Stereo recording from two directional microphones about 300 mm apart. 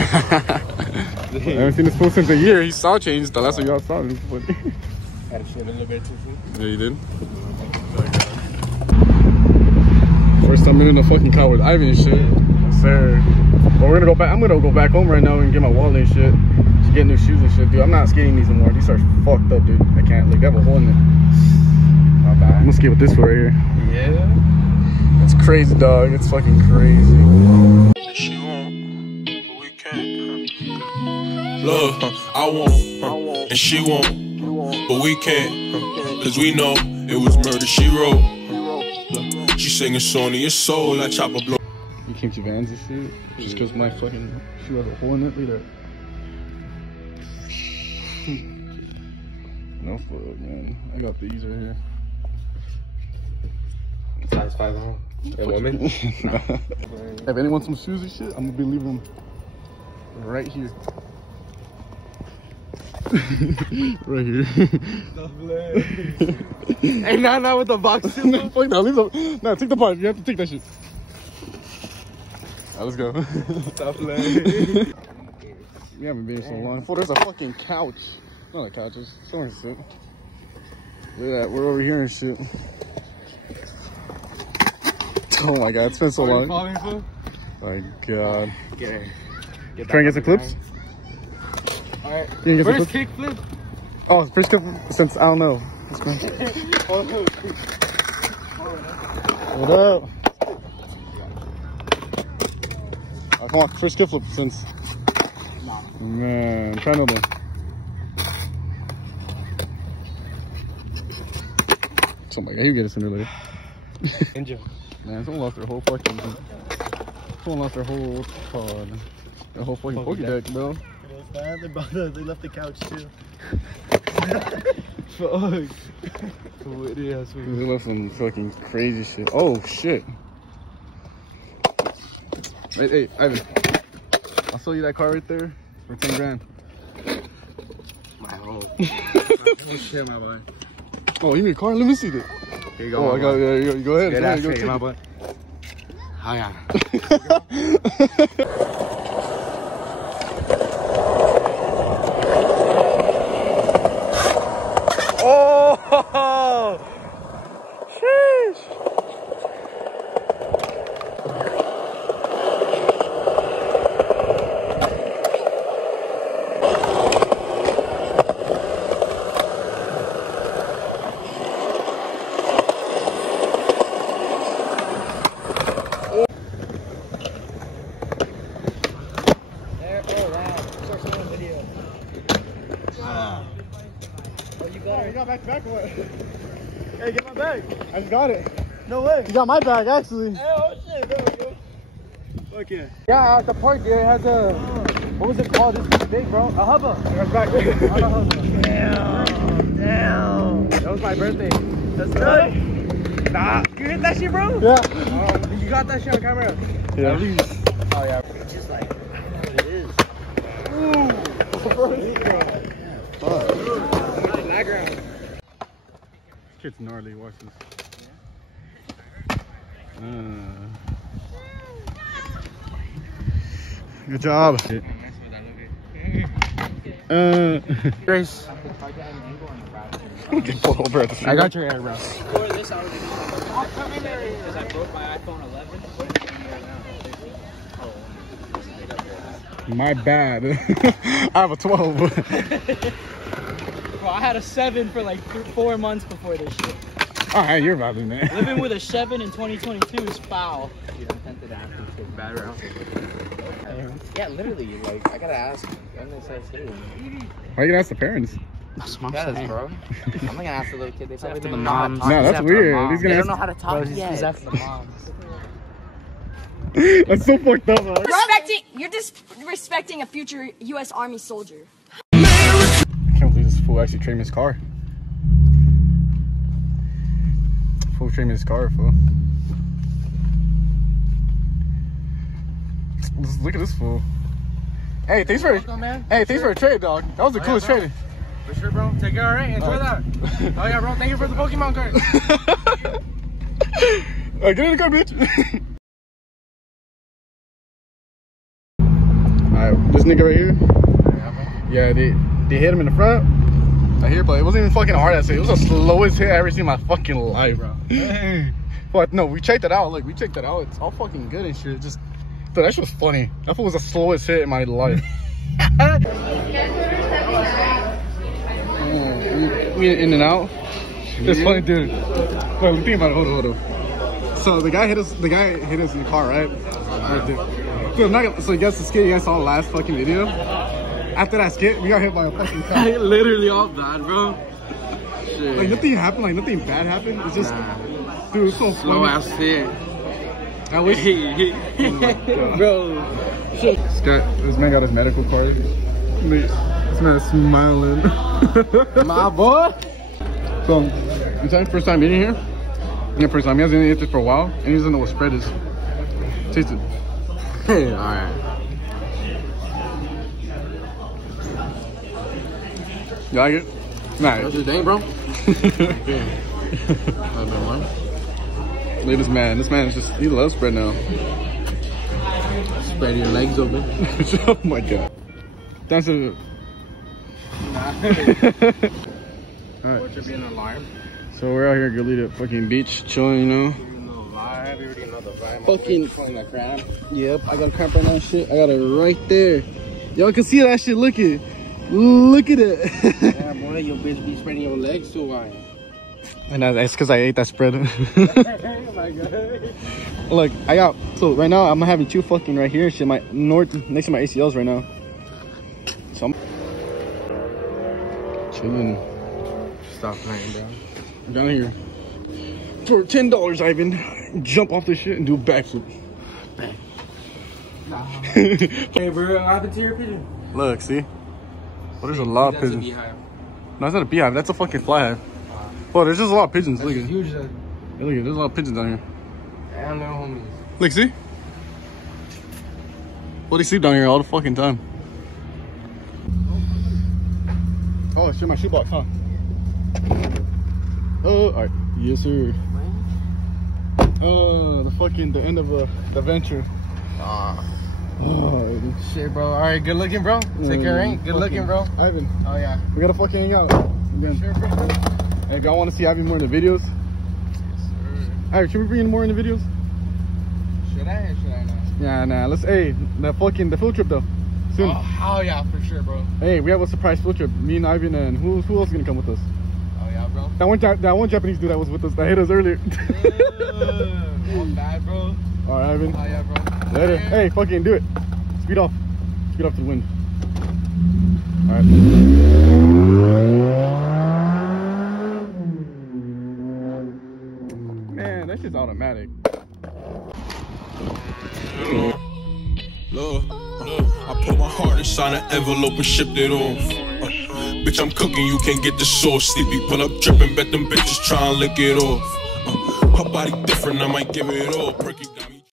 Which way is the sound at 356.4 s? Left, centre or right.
Centre.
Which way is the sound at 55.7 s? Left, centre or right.
Centre.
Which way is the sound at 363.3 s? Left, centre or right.
Centre.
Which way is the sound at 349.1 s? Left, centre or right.
Centre.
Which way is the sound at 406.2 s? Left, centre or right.
Centre.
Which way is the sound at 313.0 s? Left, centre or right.
Right.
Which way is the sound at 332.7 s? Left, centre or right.
Centre.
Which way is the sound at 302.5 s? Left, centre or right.
Centre.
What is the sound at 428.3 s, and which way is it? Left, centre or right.
A man's voice, centre.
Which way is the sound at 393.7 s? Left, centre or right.
Centre.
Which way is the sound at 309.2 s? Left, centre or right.
Centre.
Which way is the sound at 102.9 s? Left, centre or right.
Centre.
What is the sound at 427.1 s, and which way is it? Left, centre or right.
Speech, centre.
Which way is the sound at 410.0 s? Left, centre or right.
Centre.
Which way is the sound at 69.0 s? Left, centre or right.
Centre.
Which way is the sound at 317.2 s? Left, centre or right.
Centre.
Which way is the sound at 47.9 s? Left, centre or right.
Centre.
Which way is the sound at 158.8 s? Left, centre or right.
Centre.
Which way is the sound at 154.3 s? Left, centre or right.
Centre.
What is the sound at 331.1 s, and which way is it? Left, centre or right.
Speech, left.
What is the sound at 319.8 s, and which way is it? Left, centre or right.
Speech, centre.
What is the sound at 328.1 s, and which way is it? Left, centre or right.
Speech, centre.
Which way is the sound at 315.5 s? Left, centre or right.
Centre.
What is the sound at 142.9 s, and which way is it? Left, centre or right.
Speech, centre.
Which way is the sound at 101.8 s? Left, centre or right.
Centre.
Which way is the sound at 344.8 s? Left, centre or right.
Centre.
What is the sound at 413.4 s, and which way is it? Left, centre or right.
Speech, centre.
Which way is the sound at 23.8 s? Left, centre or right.
Centre.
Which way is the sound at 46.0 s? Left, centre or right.
Centre.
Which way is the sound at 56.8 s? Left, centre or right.
Centre.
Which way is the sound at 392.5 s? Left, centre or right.
Right.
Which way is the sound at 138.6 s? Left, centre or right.
Centre.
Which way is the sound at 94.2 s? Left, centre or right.
Centre.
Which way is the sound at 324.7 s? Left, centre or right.
Centre.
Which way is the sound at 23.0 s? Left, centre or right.
Centre.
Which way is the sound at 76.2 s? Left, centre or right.
Centre.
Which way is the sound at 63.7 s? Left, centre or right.
Centre.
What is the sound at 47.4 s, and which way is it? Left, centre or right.
Music, centre.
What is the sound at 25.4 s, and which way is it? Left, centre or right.
Speech, centre.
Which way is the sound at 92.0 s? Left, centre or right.
Centre.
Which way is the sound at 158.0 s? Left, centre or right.
Centre.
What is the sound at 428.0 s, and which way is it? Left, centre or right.
Speech, right.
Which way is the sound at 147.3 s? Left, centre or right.
Centre.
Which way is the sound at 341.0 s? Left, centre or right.
Centre.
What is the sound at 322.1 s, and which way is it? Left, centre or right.
Speech, centre.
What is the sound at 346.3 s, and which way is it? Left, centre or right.
A man's voice, centre.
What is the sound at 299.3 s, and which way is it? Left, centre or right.
Vehicle, centre.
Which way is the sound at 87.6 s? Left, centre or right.
Centre.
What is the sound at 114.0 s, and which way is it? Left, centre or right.
Speech, centre.